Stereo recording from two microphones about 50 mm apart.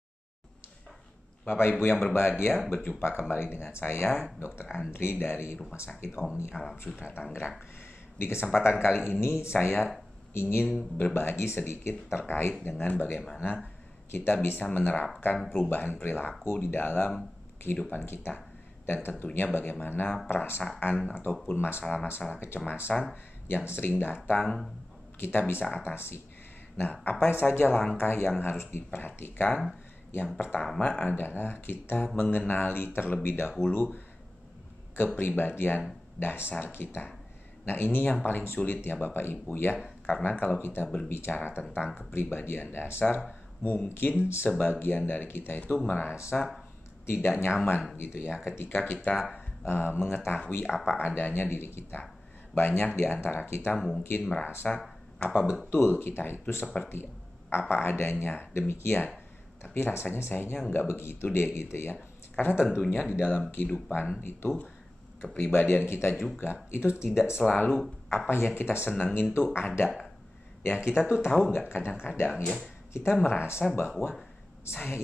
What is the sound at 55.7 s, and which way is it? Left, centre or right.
Speech, left.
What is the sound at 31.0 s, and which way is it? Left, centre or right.
Speech, left.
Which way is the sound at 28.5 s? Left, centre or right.
Left.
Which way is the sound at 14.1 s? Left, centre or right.
Left.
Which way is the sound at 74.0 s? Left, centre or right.
Left.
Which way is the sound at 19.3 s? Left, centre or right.
Left.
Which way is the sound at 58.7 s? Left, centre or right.
Left.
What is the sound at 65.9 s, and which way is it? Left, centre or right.
Speech, left.